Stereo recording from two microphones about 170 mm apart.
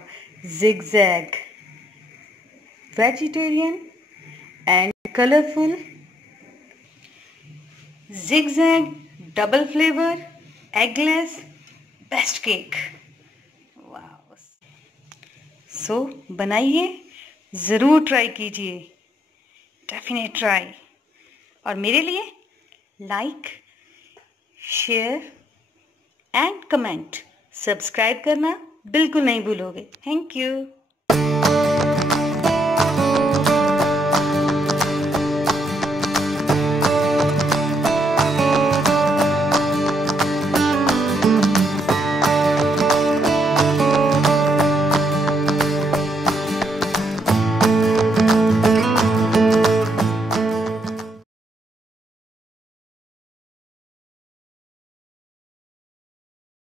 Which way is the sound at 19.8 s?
10° right (ahead or behind).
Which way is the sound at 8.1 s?
5° right (ahead or behind).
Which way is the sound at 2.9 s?
25° right (ahead or behind).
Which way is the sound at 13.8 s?
Centre (ahead or behind).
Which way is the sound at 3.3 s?
30° right (ahead or behind).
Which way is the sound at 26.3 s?
10° right (ahead or behind).